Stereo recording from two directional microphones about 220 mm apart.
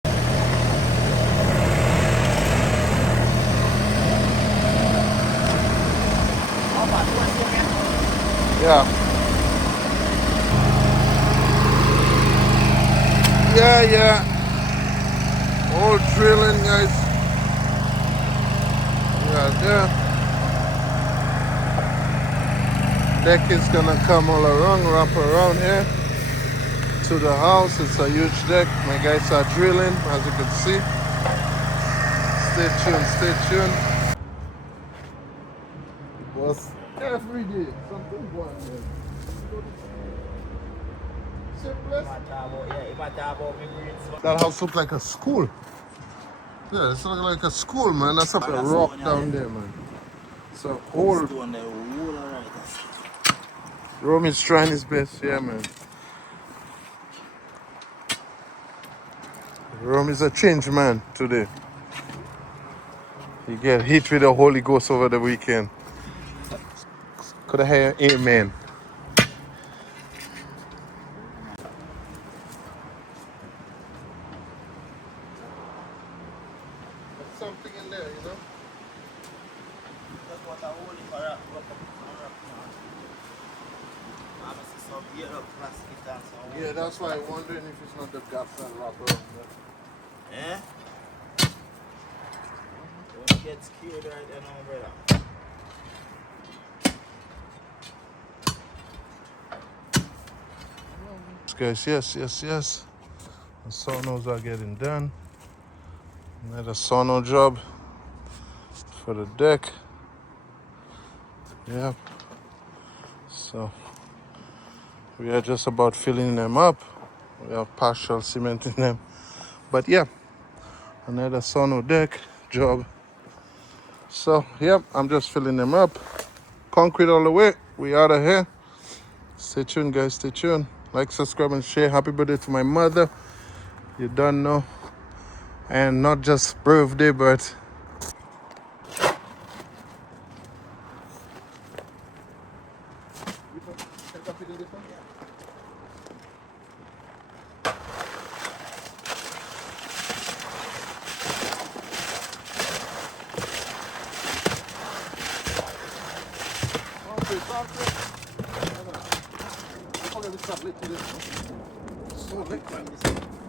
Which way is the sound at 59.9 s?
15° right (ahead or behind).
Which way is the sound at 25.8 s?
50° left (ahead or behind).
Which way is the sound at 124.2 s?
5° right (ahead or behind).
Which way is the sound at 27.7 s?
50° left (ahead or behind).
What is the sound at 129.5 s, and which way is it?
Speech, 5° right (ahead or behind).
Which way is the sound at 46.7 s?
25° right (ahead or behind).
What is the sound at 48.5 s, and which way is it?
Speech, centre (ahead or behind).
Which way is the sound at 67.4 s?
20° right (ahead or behind).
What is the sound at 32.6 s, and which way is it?
Speech, 5° right (ahead or behind).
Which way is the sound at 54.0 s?
10° right (ahead or behind).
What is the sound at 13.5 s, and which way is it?
Vehicle, 15° right (ahead or behind).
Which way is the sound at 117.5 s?
5° right (ahead or behind).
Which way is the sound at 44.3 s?
Centre (ahead or behind).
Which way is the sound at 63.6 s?
10° right (ahead or behind).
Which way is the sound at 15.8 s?
10° right (ahead or behind).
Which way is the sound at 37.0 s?
Centre (ahead or behind).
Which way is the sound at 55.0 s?
Centre (ahead or behind).